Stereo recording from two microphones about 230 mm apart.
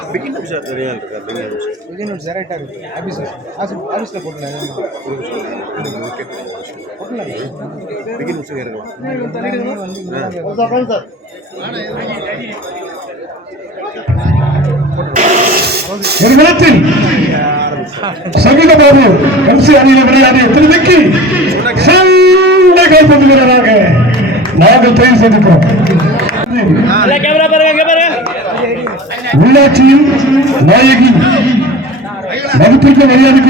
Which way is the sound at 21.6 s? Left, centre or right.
Right.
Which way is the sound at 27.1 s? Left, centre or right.
Left.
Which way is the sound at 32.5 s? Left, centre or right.
Right.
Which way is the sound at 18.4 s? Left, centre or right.
Right.